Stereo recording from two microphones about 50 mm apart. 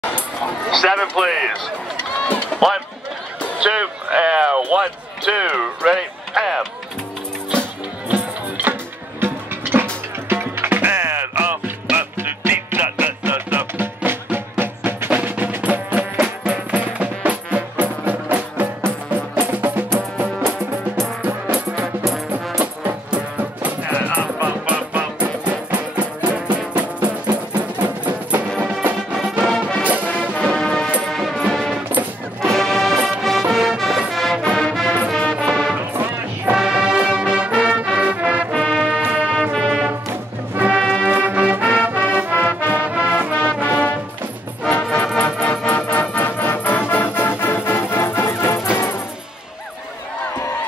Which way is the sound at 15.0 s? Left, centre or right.
Right.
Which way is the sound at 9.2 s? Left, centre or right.
Right.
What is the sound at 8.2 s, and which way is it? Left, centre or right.
Music, right.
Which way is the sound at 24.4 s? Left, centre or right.
Right.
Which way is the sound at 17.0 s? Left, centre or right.
Right.